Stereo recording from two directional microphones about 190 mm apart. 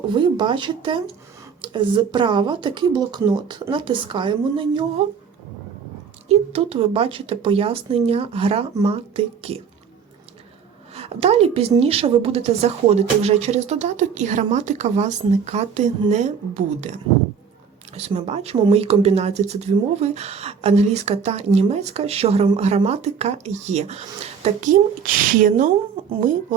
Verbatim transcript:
ви бачите справа такий блокнот. Натискаємо на нього, і тут ви бачите пояснення граматики. Далі, пізніше, ви будете заходити вже через додаток, і граматика у вас зникати не буде. Ось ми бачимо, в моїй комбінації це дві мови, англійська та німецька, що граматика є. Таким чином ми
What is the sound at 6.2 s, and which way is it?
Speech, 35° right (ahead or behind).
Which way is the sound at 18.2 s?
35° right (ahead or behind).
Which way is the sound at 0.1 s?
25° right (ahead or behind).